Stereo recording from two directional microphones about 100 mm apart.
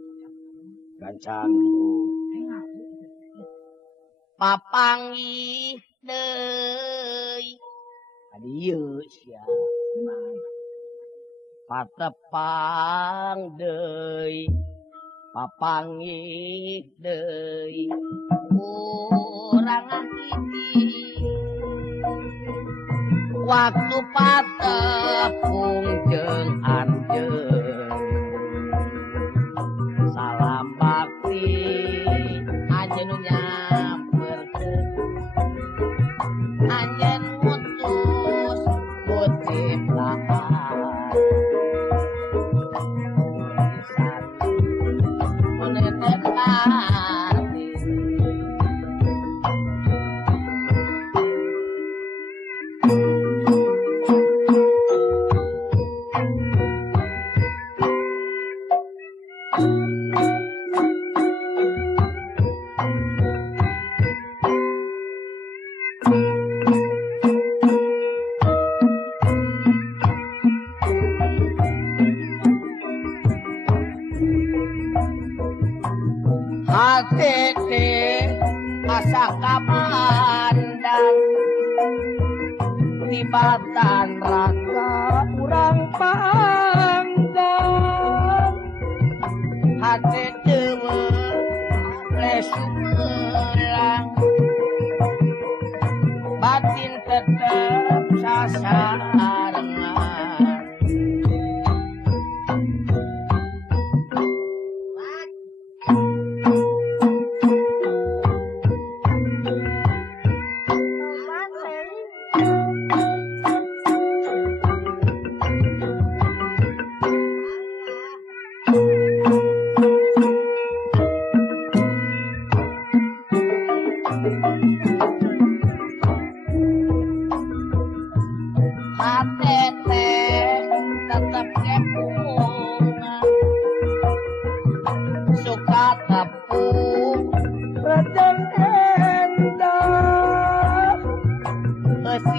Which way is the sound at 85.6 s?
45° left (ahead or behind).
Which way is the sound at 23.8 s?
40° left (ahead or behind).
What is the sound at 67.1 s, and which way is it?
Music, 40° left (ahead or behind).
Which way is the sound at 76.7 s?
30° left (ahead or behind).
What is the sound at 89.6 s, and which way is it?
Music, 35° left (ahead or behind).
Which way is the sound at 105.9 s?
40° left (ahead or behind).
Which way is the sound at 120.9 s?
30° left (ahead or behind).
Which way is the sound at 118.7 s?
35° left (ahead or behind).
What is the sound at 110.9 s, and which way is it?
Music, 30° left (ahead or behind).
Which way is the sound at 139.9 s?
30° left (ahead or behind).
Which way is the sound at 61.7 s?
25° left (ahead or behind).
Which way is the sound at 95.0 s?
35° left (ahead or behind).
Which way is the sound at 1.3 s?
20° left (ahead or behind).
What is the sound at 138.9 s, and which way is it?
Music, 35° left (ahead or behind).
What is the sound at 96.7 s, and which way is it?
Music, 35° left (ahead or behind).